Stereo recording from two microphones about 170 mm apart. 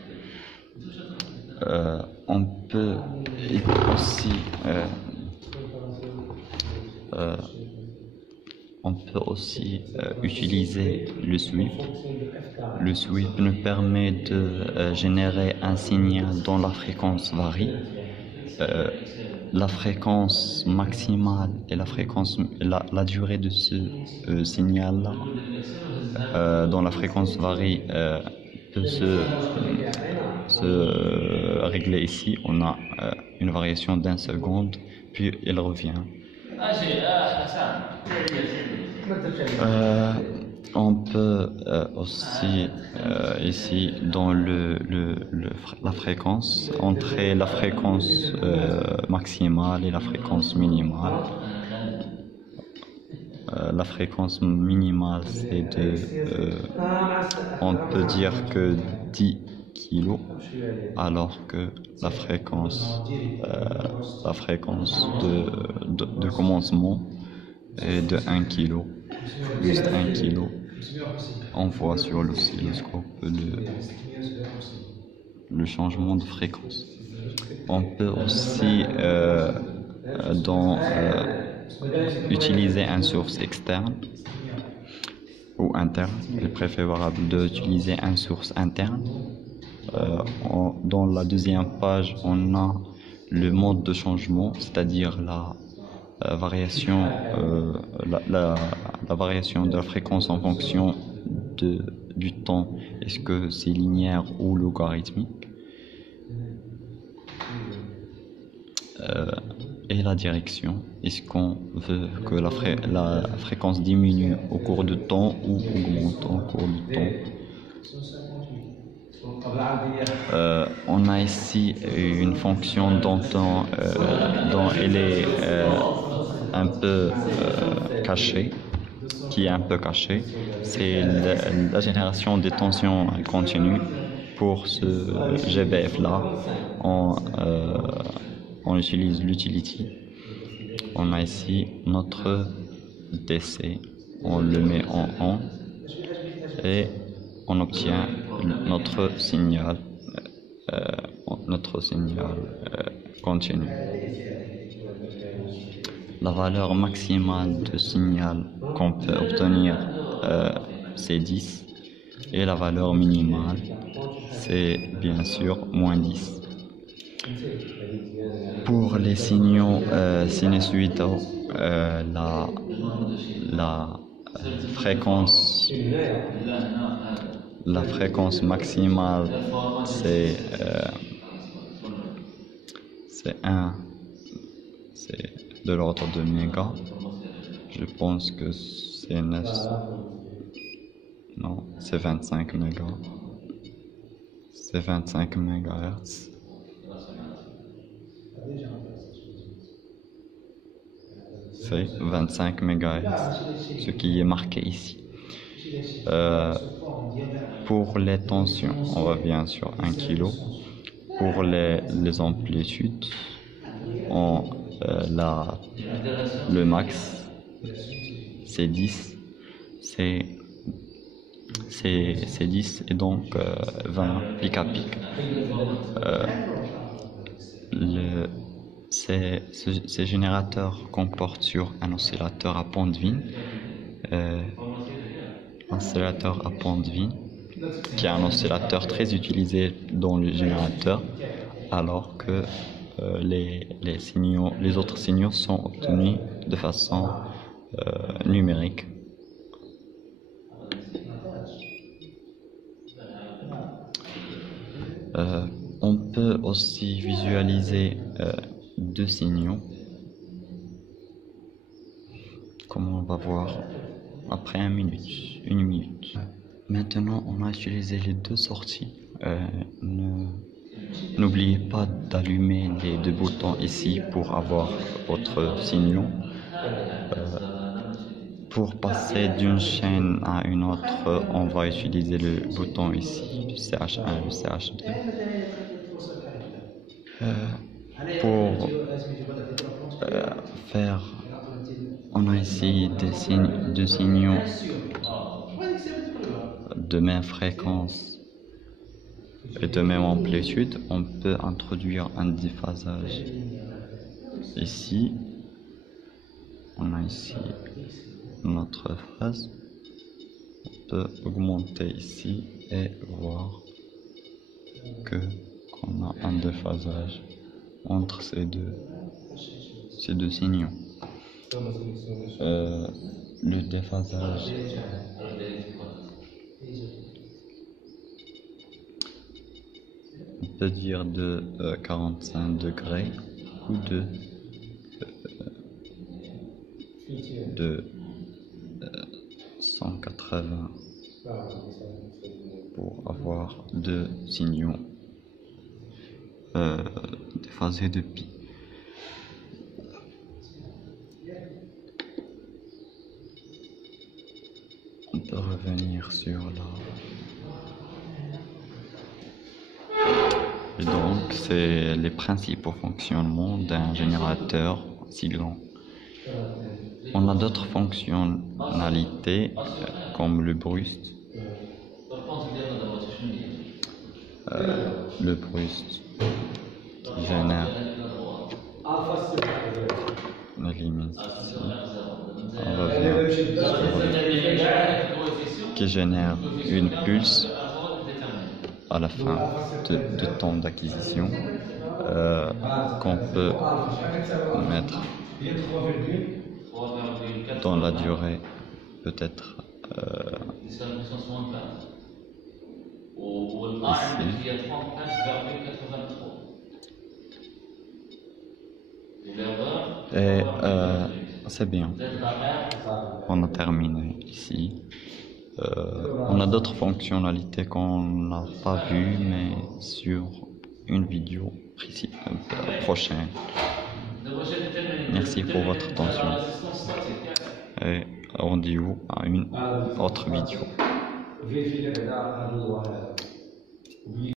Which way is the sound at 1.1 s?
5° left (ahead or behind).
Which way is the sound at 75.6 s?
Centre (ahead or behind).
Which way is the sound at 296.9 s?
5° left (ahead or behind).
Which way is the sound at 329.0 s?
15° left (ahead or behind).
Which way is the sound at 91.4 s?
Centre (ahead or behind).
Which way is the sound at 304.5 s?
5° left (ahead or behind).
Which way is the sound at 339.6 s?
15° left (ahead or behind).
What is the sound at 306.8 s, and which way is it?
Speech, centre (ahead or behind).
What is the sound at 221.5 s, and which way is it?
Speech, 5° right (ahead or behind).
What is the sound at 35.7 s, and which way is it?
Speech, 20° right (ahead or behind).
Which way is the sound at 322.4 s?
30° left (ahead or behind).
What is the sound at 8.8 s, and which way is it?
A man's voice, centre (ahead or behind).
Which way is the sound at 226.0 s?
Centre (ahead or behind).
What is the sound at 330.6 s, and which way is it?
Speech, 10° left (ahead or behind).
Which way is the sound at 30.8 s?
Centre (ahead or behind).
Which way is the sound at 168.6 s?
5° right (ahead or behind).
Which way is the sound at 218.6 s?
5° right (ahead or behind).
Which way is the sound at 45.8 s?
5° right (ahead or behind).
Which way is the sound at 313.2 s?
5° left (ahead or behind).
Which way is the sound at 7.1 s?
10° left (ahead or behind).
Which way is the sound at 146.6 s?
10° right (ahead or behind).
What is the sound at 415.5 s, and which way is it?
A man's voice, centre (ahead or behind).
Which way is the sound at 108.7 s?
Centre (ahead or behind).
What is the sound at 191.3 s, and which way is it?
Speech, centre (ahead or behind).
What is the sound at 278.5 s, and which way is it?
A man's voice, 5° left (ahead or behind).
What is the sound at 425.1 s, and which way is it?
A man's voice, 5° left (ahead or behind).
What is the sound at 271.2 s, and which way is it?
A man's voice, centre (ahead or behind).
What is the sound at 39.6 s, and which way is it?
Speech, 5° left (ahead or behind).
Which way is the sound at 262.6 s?
5° right (ahead or behind).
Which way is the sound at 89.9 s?
Centre (ahead or behind).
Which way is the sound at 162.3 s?
Centre (ahead or behind).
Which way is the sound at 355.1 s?
15° left (ahead or behind).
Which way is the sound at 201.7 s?
Centre (ahead or behind).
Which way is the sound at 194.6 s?
10° right (ahead or behind).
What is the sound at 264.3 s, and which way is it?
Speech, 15° right (ahead or behind).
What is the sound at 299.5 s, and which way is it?
Speech, centre (ahead or behind).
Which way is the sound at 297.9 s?
15° left (ahead or behind).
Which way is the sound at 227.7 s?
Centre (ahead or behind).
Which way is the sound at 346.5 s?
Centre (ahead or behind).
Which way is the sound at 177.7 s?
Centre (ahead or behind).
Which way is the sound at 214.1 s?
Centre (ahead or behind).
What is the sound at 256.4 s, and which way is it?
Speech, 5° right (ahead or behind).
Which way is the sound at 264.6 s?
5° right (ahead or behind).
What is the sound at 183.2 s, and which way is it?
Speech, centre (ahead or behind).